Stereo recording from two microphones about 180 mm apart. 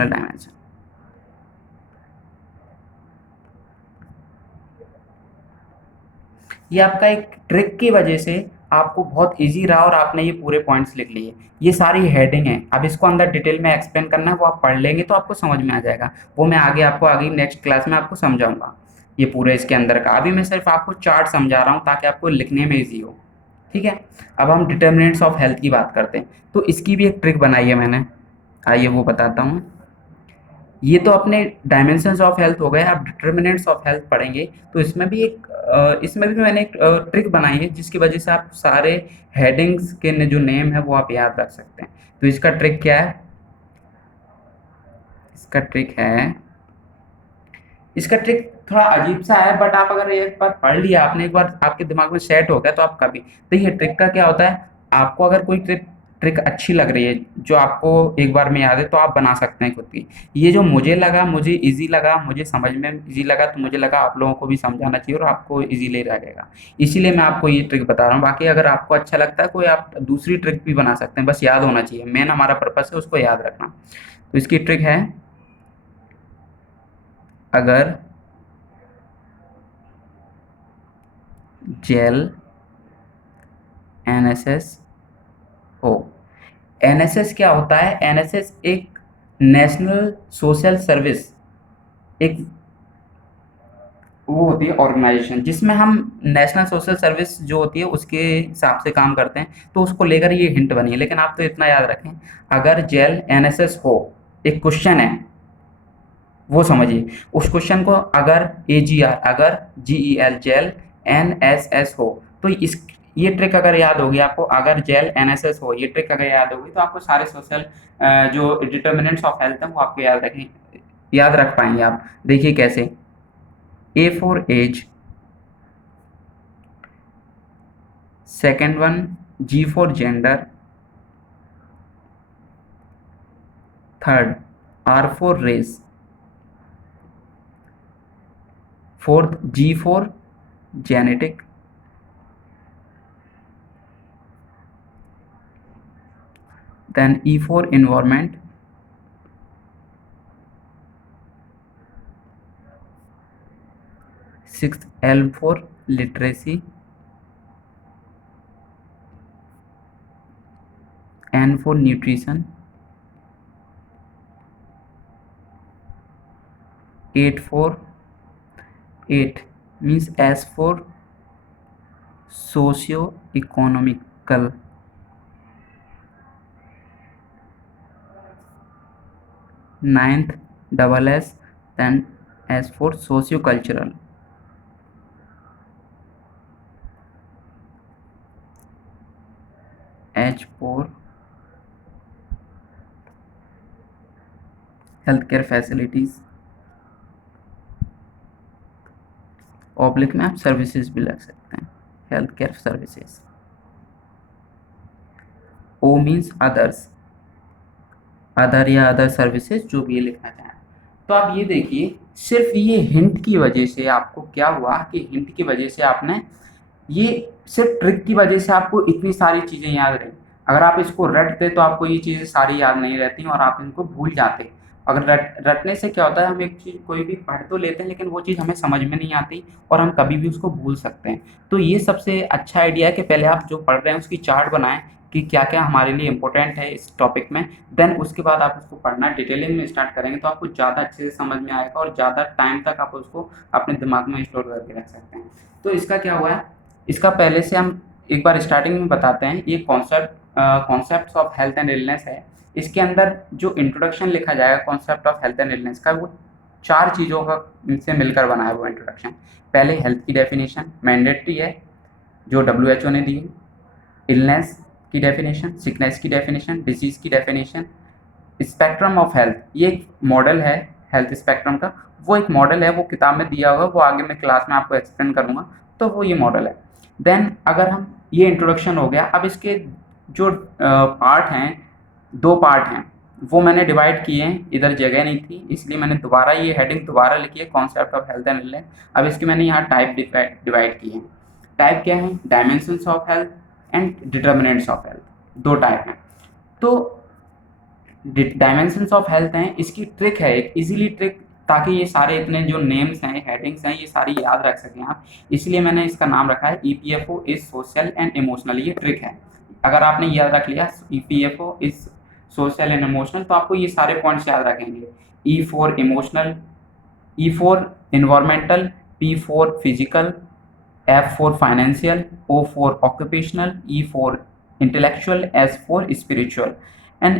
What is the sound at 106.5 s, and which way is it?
A man's voice, 40° left (ahead or behind).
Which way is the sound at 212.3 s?
25° left (ahead or behind).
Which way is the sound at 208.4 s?
70° left (ahead or behind).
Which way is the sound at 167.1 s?
65° left (ahead or behind).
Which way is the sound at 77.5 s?
60° left (ahead or behind).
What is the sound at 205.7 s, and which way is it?
Speech, 75° left (ahead or behind).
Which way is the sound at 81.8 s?
60° left (ahead or behind).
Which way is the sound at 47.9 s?
50° left (ahead or behind).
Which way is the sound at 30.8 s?
50° left (ahead or behind).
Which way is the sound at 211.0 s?
40° left (ahead or behind).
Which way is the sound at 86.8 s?
55° left (ahead or behind).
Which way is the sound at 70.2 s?
55° left (ahead or behind).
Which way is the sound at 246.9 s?
35° left (ahead or behind).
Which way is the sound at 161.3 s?
65° left (ahead or behind).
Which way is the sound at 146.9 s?
65° left (ahead or behind).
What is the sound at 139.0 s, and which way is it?
Speech, 60° left (ahead or behind).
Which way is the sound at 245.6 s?
45° left (ahead or behind).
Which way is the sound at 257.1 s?
20° left (ahead or behind).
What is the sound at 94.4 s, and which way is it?
A man's voice, 35° left (ahead or behind).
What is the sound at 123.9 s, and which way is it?
Speech, 60° left (ahead or behind).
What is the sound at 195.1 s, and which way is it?
Speech, 75° left (ahead or behind).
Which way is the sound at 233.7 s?
35° left (ahead or behind).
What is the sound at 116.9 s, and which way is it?
Speech, 30° left (ahead or behind).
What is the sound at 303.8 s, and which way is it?
Speech, 35° left (ahead or behind).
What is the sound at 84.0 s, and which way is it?
Speech, 60° left (ahead or behind).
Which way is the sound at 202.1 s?
80° left.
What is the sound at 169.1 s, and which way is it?
Speech, 60° left (ahead or behind).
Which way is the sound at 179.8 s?
70° left (ahead or behind).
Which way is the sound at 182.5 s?
65° left (ahead or behind).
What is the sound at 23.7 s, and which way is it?
Speech, 50° left (ahead or behind).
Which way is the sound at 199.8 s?
75° left (ahead or behind).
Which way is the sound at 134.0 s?
65° left (ahead or behind).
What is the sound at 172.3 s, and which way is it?
Speech, 65° left (ahead or behind).